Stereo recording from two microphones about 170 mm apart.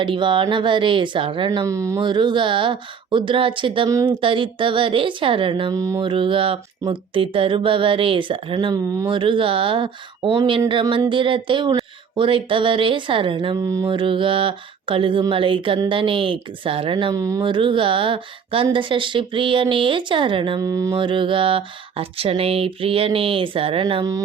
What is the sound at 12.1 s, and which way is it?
Speech, 30° right (ahead or behind).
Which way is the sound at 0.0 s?
30° right (ahead or behind).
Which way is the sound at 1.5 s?
20° right (ahead or behind).